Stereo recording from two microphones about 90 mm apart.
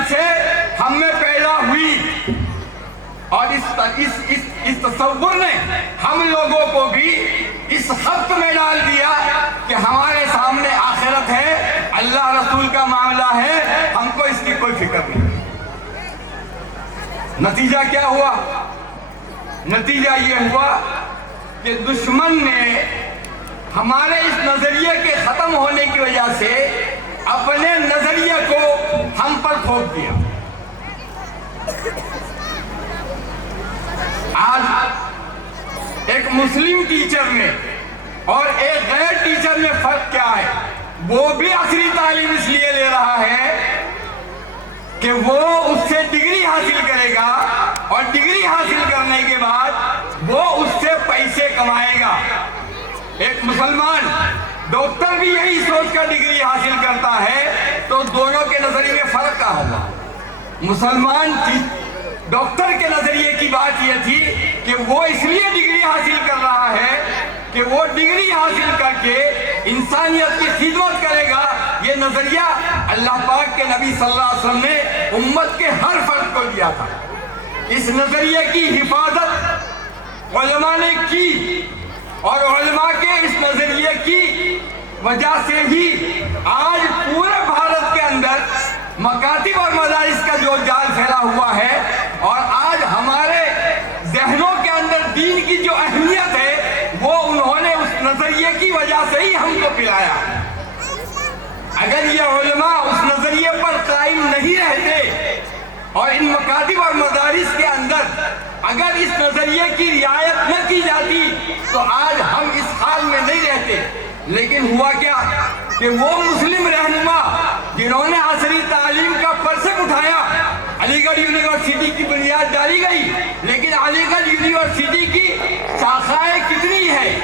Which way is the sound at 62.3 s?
30° right (ahead or behind).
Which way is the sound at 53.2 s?
30° right (ahead or behind).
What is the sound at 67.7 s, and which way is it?
A man's voice, 30° right (ahead or behind).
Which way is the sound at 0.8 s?
30° right (ahead or behind).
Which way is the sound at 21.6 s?
30° right (ahead or behind).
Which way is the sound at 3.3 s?
30° right (ahead or behind).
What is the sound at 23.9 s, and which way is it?
A man's voice, 30° right (ahead or behind).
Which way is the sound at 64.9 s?
30° right (ahead or behind).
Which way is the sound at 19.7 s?
30° right (ahead or behind).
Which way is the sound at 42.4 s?
30° right (ahead or behind).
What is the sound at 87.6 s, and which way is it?
A man's voice, 30° right (ahead or behind).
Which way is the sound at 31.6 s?
25° left (ahead or behind).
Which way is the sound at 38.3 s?
30° right (ahead or behind).